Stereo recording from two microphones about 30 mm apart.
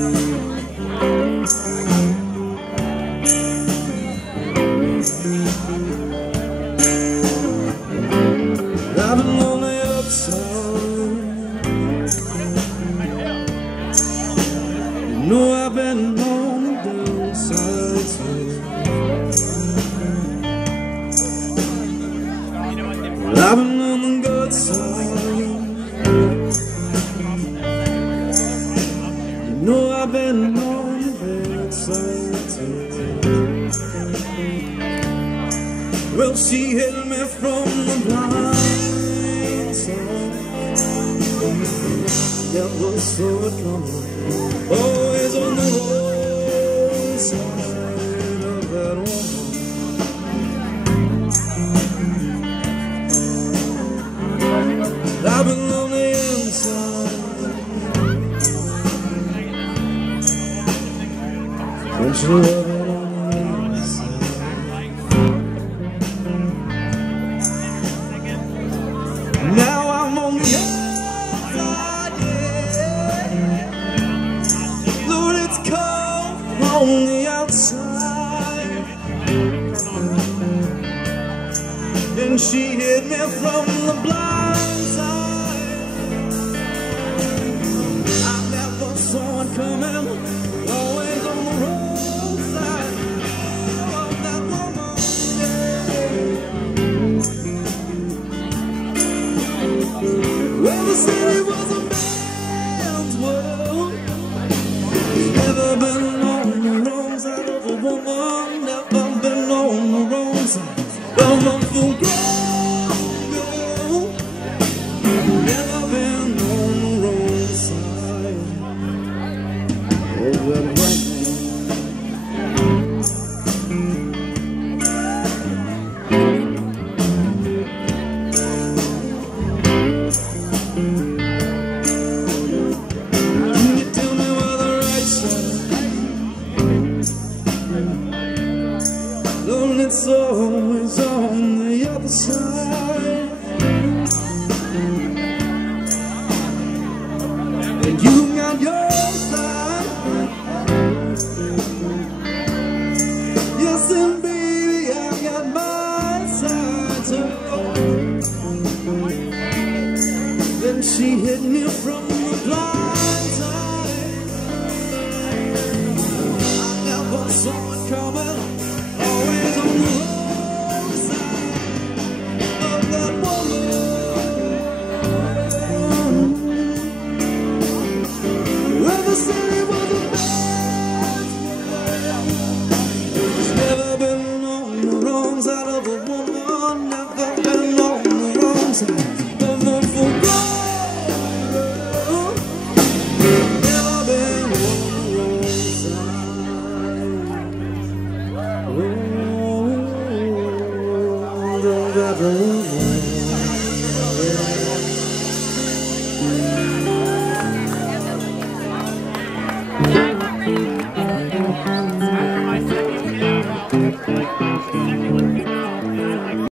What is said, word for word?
No, I've been on the downside too. But I've been on the good side. You know I've been on the bad side too. Well, she hit me from the blind side. Never saw it coming. Always on the wrong side of that woman. I've been on the inside. Don't you love it on the inside? Now I'm on the outside. On the outside, and she hit me from the blind side. I never saw it coming, always on the wrong side of that woman. Yeah. Well, the city was a man's world. It's never been woman, never been on the wrong side of a full grown girl. Never been on the wrong side of that woman. Can you tell me where the right side? It's always on the other side, and you got your side. Yes, and baby, I got my side too. Then she hit me from the blind side. I never saw it coming. Always on the wrong side of that woman. Well, the city was a man's world. She's never been on the wrong side of a woman. Never been on the wrong side of a full grown girl. Never been on the wrong side. Oh, that woman.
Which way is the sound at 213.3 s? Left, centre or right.
Left.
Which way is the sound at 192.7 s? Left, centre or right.
Centre.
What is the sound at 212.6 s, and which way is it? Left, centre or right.
Music, centre.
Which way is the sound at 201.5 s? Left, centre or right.
Left.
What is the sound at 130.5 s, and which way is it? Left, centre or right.
Music, left.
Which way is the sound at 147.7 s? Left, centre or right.
Left.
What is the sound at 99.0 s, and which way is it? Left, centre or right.
Music, left.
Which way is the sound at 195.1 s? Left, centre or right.
Left.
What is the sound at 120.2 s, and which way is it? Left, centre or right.
Music, left.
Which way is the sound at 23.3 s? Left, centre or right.
Centre.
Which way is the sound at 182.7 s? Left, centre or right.
Left.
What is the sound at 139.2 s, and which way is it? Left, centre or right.
Music, left.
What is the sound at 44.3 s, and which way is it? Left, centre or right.
Music, left.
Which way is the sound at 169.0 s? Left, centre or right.
Left.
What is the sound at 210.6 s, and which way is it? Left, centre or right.
Music, centre.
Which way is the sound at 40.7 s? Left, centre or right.
Left.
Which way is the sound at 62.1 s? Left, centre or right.
Left.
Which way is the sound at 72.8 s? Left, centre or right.
Left.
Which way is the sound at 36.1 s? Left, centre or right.
Left.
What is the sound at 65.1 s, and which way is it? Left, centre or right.
Music, left.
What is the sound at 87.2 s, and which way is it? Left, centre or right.
Music, left.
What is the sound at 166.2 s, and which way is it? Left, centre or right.
Music, left.